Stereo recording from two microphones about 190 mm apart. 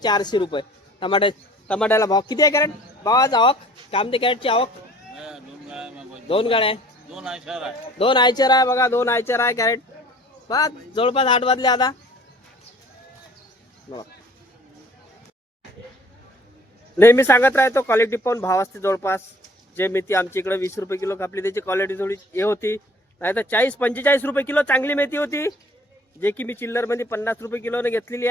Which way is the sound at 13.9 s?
25° left (ahead or behind).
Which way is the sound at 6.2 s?
30° left (ahead or behind).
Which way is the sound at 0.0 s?
20° left (ahead or behind).